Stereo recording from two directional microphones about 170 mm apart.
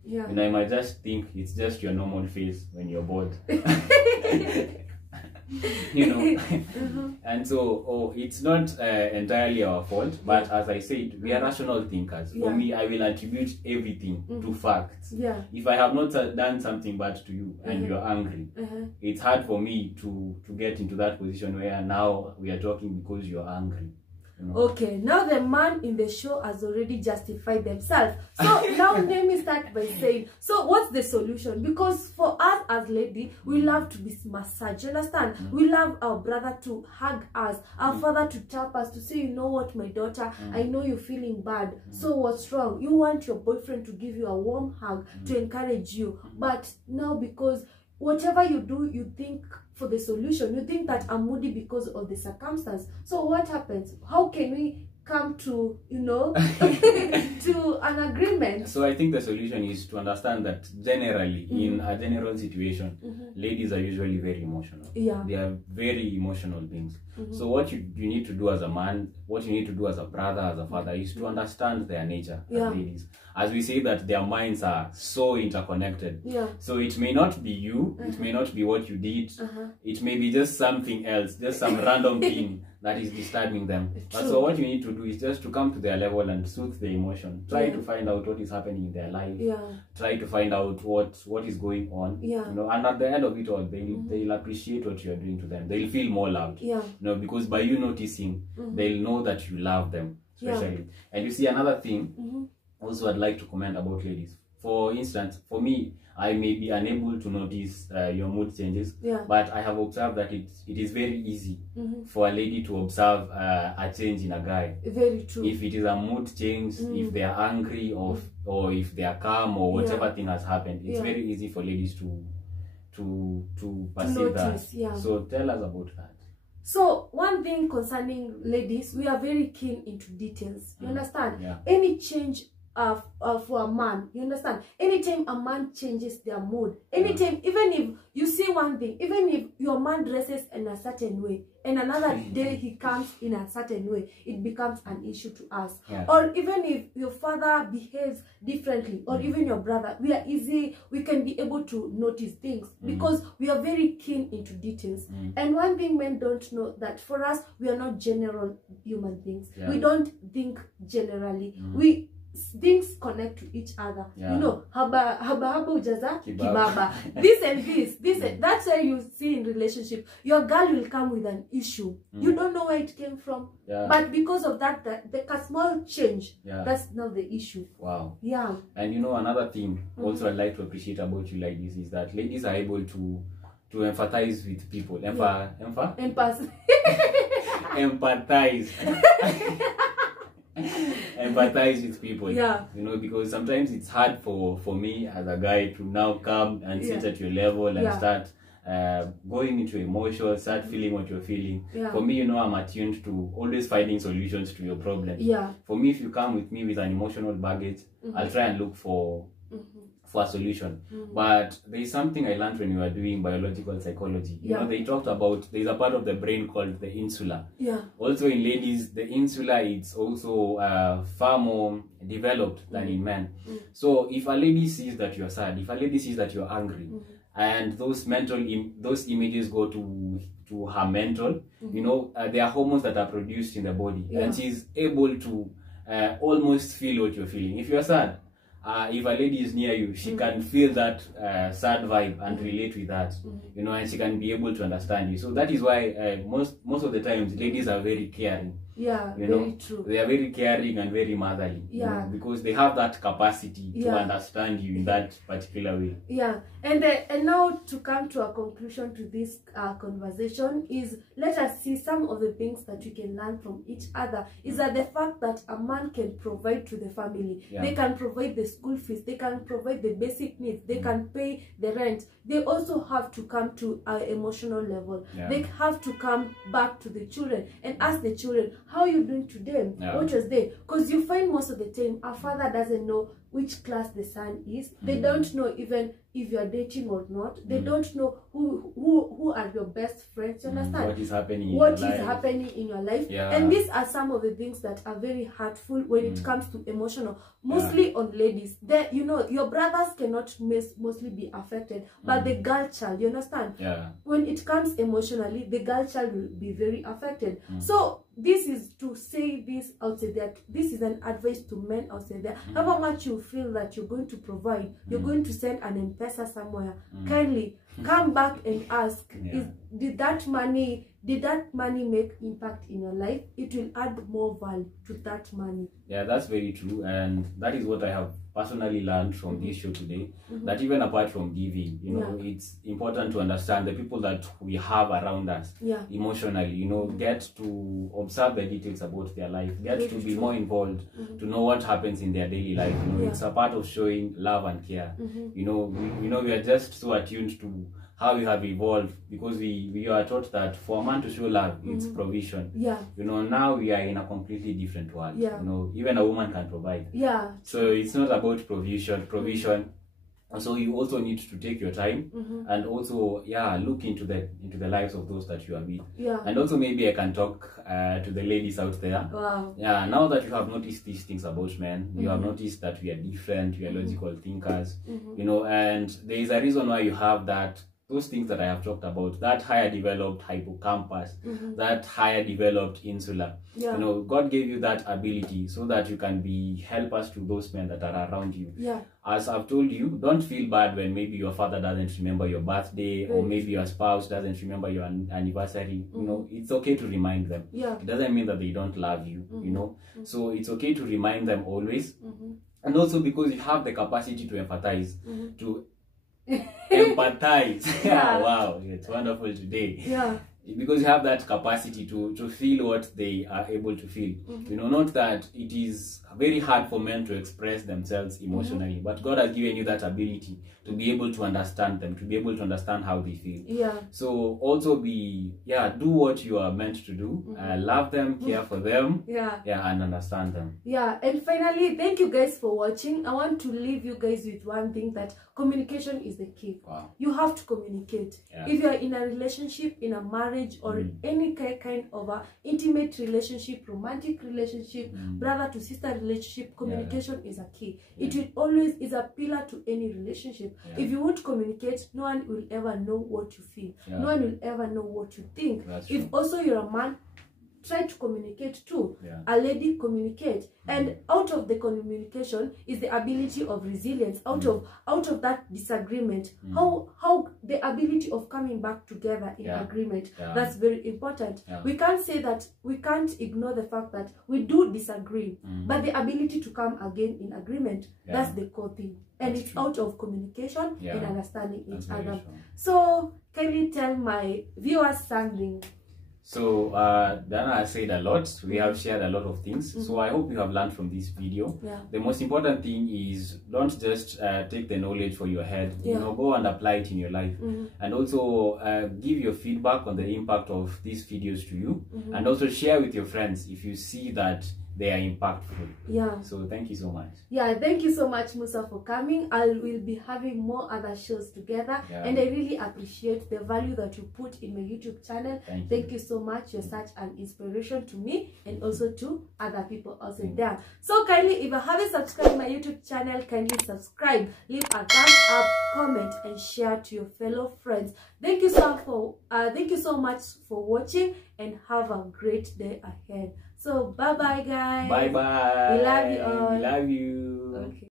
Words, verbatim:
Yeah. You know, you might just think it's just your normal face when you're bored. You know. Uh-huh. And so, oh, it's not uh, entirely our fault, but yeah. as I said, we are rational thinkers. Yeah. For me, I will attribute everything mm-hmm. to facts. Yeah. If I have not done something bad to you and uh-huh. you're angry, uh-huh. it's hard for me to to get into that position where now we are talking because you're angry. You know? Okay, now the man in the show has already justified themselves. So now Nemi start by saying, so what's the solution? Because for us as lady, we love to be massaged. You understand? Mm. We love our brother to hug us, our mm. father to tap us, to say, you know what, my daughter, mm. I know you're feeling bad. Mm. So what's wrong? You want your boyfriend to give you a warm hug mm. to encourage you. But now because whatever you do, you think for the solution, you think that I'm moody because of the circumstance. So what happens? How can we come to, you know, to an agreement? So I think the solution is to understand that generally, mm-hmm. in a general situation, mm-hmm. ladies are usually very emotional. Yeah. They are very emotional beings. Mm-hmm. So what you, you need to do as a man, what you need to do as a brother, as a father, is to understand their nature yeah. as ladies. As we say that their minds are so interconnected. Yeah. So it may not be you, uh-huh. it may not be what you did, uh-huh. it may be just something else, just some random thing that is disturbing them. True. But so what you need to do is just to come to their level and soothe the emotion. Try yeah. to find out what is happening in their life. Yeah. Try to find out what what is going on. Yeah. You know, and at the end of it all, they mm-hmm. they'll appreciate what you are doing to them. They'll feel more loved. Yeah. You know, because by you noticing, mm-hmm. they'll know that you love them, especially. Yeah. And you see another thing. Mm-hmm. Also, I'd like to comment about ladies. For instance, for me, I may be unable to notice uh, your mood changes, yeah. but I have observed that it, it is very easy mm-hmm. for a lady to observe uh, a change in a guy. Very true. If it is a mood change, mm. if they are angry, or, or if they are calm, or whatever yeah. thing has happened, it's yeah. very easy for ladies to to to perceive that. Yeah. So tell us about that. So one thing concerning ladies, we are very keen into details. You mm. understand? Yeah. Any change Uh, uh, for a man, you understand, anytime a man changes their mood, anytime, mm. even if you see one thing, even if your man dresses in a certain way and another day he comes in a certain way, it becomes an issue to us. Yeah. Or even if your father behaves differently, or mm. even your brother, we are easy, we can be able to notice things mm. because we are very keen into details. Mm. And one thing men don't know, that for us, we are not general human beings. Yeah. We don't think generally. Mm. We things connect to each other. Yeah. You know, haba haba haba ujaza kibaba. This and this, this and that's why you see in relationship, your girl will come with an issue. Mm. You don't know where it came from, yeah. but because of that, that the a small change, yeah. that's now the issue. Wow. Yeah. And you know, another thing also mm-hmm. I'd like to appreciate about you like this is that ladies are able to to empathize with people. Empha, yeah. empha? Empath. Empathize. Empathize with people, yeah. you know, because sometimes it's hard for for me as a guy to now come and sit yeah. at your level and yeah. start uh, going into emotions, start feeling what you're feeling. Yeah. For me, you know, I'm attuned to always finding solutions to your problems. Yeah. For me, if you come with me with an emotional baggage, mm-hmm. I'll try and look for mm-hmm. for a solution. Mm-hmm. But there's something I learned when we were doing biological psychology. You yeah. know, they talked about there's a part of the brain called the insula. Yeah. Also in ladies, the insula is also uh, far more developed than mm-hmm. in men. Mm-hmm. So if a lady sees that you're sad, if a lady sees that you're angry, mm-hmm. and those mental im those images go to to her mental, mm-hmm. you know, uh, there are hormones that are produced in the body, yeah. and she's able to uh, almost feel what you're feeling. If you're sad, Uh, if a lady is near you, she mm-hmm. can feel that uh, sad vibe and mm-hmm. relate with that, mm-hmm. you know, and she can be able to understand you. So that is why uh, most most of the times ladies are very caring. Yeah, you know, very true. They are very caring and very motherly. Yeah, you know, because they have that capacity yeah. to understand you in that particular way. Yeah, and uh, and now to come to a conclusion to this uh, conversation is, let us see some of the things that we can learn from each other. Is that the fact that a man can provide to the family. Yeah. They can provide the school fees, they can provide the basic needs, they mm. can pay the rent. They also have to come to an emotional level. Yeah. They have to come back to the children and ask the children, how are you doing today? Yeah. What was there? Because you find most of the time our father doesn't know which class the son is. They mm. don't know even if you're dating or not. They mm. don't know who who who are your best friends. You understand? What is happening what in your is life. happening in your life. Yeah. And these are some of the things that are very hurtful when mm. it comes to emotional, mostly yeah. on ladies. They, you know, your brothers cannot mostly be affected, but mm. the girl child, you understand? Yeah. When it comes emotionally, the girl child will be very affected. Mm. So this is to say this outside there. This is an advice to men outside there. Mm. However much you feel that you're going to provide, mm. you're going to send an M-Pesa somewhere, mm. kindly come back and ask, yeah. is, did that money did that money make impact in your life? It will add more value to that money. Yeah, that's very true, and that is what I have personally learned from mm-hmm. this show today. Mm-hmm. That even apart from giving, you know, yeah. it's important to understand the people that we have around us yeah. emotionally. You know, get to observe the details about their life, get very to be true. more involved, mm-hmm. to know what happens in their daily life. You know, yeah. it's a part of showing love and care. Mm-hmm. You know, we, you know, we are just so attuned to how we have evolved, because we we are taught that for a man to show love, mm-hmm. it's provision. Yeah. You know, now we are in a completely different world. Yeah. You know, even a woman can provide. Yeah. So it's not about provision. Provision. Mm-hmm. So you also need to take your time mm-hmm. and also, yeah, look into the into the lives of those that you are with. Yeah. And also maybe I can talk uh, to the ladies out there. Wow. Yeah. Now that you have noticed these things about men, mm-hmm. you have noticed that we are different. We are mm-hmm. logical thinkers. Mm-hmm. You know, and there is a reason why you have that. Those things that I have talked about, that higher developed hippocampus, mm-hmm. that higher developed insula. Yeah. You know, God gave you that ability so that you can be helpers to those men that are around you. Yeah. As I've told you, don't feel bad when maybe your father doesn't remember your birthday, right. or maybe your spouse doesn't remember your anniversary. Mm-hmm. You know, it's okay to remind them. Yeah. It doesn't mean that they don't love you, mm-hmm. you know. Mm-hmm. So it's okay to remind them always. Mm-hmm. And also because you have the capacity to empathize, mm-hmm. to empathize. Yeah. Wow, it's wonderful today. Yeah. Because you have that capacity to to feel what they are able to feel. Mm-hmm. You know, not that it is very hard for men to express themselves emotionally, mm-hmm. but God has given you that ability to be able to understand them, to be able to understand how they feel. Yeah. So also be, yeah, do what you are meant to do. Mm-hmm. uh, love them, care for them. Yeah. Yeah, and understand them. Yeah. And finally, thank you guys for watching. I want to leave you guys with one thing, that communication is the key. Wow. You have to communicate. Yeah. If you are in a relationship, in a marriage, or mm. any kind of a intimate relationship, romantic relationship, mm. brother to sister relationship, communication yeah. is a key. Yeah. It will always is a pillar to any relationship. Yeah. If you won't communicate, no one will ever know what you feel. Yeah. No one will ever know what you think. That's if true. Also you're a man, try to communicate too. Yeah. A lady, communicate. Mm. And out of the communication is the ability of resilience. Out mm. of out of that disagreement, mm. how how the ability of coming back together in yeah. agreement. Yeah. That's very important. Yeah. We can't say that, we can't ignore the fact that we do disagree, mm. but the ability to come again in agreement, yeah. that's the core thing. And that's it's true. Out of communication yeah. and understanding each other. True. So can you tell my viewers something? So uh, Dana has said a lot. We have shared a lot of things. Mm-hmm. So I hope you have learned from this video. Yeah. The most important thing is don't just uh, take the knowledge for your head. Yeah. You know, go and apply it in your life. Mm-hmm. And also uh, give your feedback on the impact of these videos to you. Mm-hmm. And also share with your friends if you see that they are impactful. Yeah. So thank you so much. Yeah, thank you so much, Musa, for coming. I will be having more other shows together. Yeah. And I really appreciate the value that you put in my YouTube channel. Thank, thank you. you so much. You're such an inspiration to me and also to other people also thank there. So kindly, if you haven't subscribed my YouTube channel, kindly subscribe, leave a thumbs up, comment, and share to your fellow friends. Thank you so for uh, thank you so much for watching, and have a great day ahead. So bye bye guys. Bye bye. We love you all. We love you. Okay.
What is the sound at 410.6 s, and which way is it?
Speech, 20° right (ahead or behind).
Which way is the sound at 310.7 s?
15° left (ahead or behind).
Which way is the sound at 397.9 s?
20° right (ahead or behind).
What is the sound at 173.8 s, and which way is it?
A woman's voice, 15° left (ahead or behind).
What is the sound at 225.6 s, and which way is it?
A man's voice, 20° right (ahead or behind).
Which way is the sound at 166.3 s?
15° left (ahead or behind).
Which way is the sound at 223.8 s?
20° right (ahead or behind).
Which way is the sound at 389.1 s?
20° right (ahead or behind).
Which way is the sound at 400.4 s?
20° right (ahead or behind).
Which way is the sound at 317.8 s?
15° left (ahead or behind).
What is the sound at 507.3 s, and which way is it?
A woman's voice, 15° left (ahead or behind).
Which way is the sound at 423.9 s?
20° right (ahead or behind).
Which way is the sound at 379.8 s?
20° right (ahead or behind).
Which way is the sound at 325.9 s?
20° right (ahead or behind).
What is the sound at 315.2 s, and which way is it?
A woman's voice, 20° left (ahead or behind).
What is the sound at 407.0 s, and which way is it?
Speech, 20° right (ahead or behind).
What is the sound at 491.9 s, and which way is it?
Speech, 20° right (ahead or behind).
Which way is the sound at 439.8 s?
15° left (ahead or behind).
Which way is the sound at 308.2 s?
15° left (ahead or behind).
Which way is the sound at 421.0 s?
20° right (ahead or behind).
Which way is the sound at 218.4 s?
25° right (ahead or behind).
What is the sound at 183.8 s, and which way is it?
Speech, 20° right (ahead or behind).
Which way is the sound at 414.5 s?
20° right (ahead or behind).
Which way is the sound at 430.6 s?
15° left (ahead or behind).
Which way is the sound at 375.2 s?
20° right (ahead or behind).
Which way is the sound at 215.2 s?
25° right (ahead or behind).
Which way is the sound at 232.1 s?
20° right (ahead or behind).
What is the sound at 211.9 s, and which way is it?
A man's voice, 20° right (ahead or behind).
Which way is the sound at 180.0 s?
20° right (ahead or behind).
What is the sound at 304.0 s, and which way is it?
Speech, 15° left (ahead or behind).